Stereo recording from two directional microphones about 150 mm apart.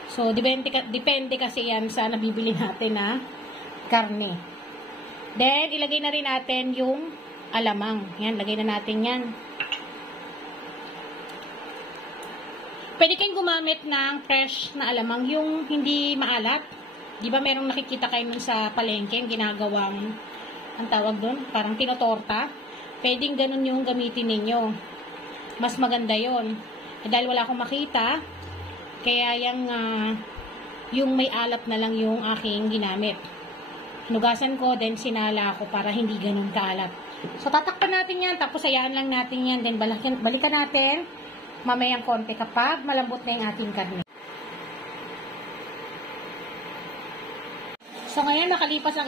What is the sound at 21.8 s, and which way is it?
A woman's voice, 35° left (ahead or behind).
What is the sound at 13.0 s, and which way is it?
A woman's voice, 30° left (ahead or behind).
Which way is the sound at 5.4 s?
10° left (ahead or behind).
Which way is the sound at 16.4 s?
35° left (ahead or behind).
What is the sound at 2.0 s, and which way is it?
A woman's voice, 30° left (ahead or behind).